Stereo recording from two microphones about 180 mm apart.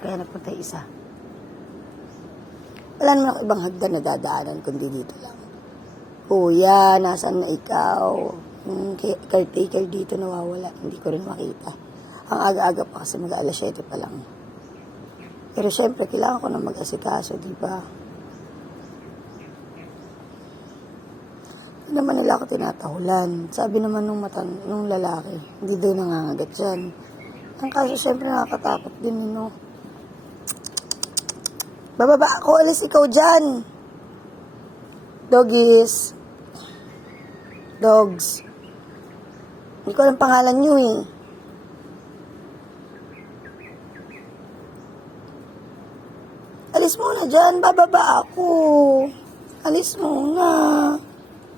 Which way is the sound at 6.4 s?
20° right (ahead or behind).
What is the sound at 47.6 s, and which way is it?
Speech, 25° right (ahead or behind).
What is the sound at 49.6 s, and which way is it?
Speech, 25° right (ahead or behind).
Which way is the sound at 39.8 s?
20° right (ahead or behind).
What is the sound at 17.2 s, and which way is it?
Speech, 25° right (ahead or behind).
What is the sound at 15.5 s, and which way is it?
Speech, 25° right (ahead or behind).